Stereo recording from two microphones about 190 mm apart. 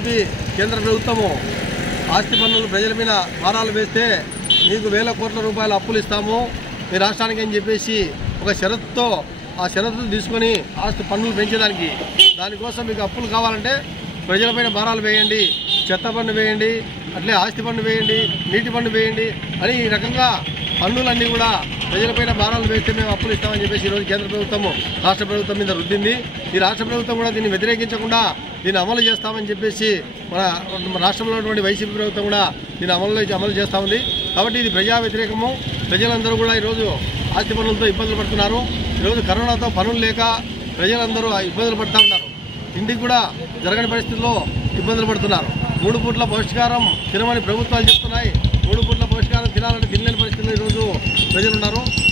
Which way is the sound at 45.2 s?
25° left (ahead or behind).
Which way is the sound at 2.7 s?
10° left (ahead or behind).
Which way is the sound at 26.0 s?
10° left (ahead or behind).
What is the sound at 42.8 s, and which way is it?
Speech, 5° left (ahead or behind).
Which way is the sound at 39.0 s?
5° left (ahead or behind).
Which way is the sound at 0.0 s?
10° left (ahead or behind).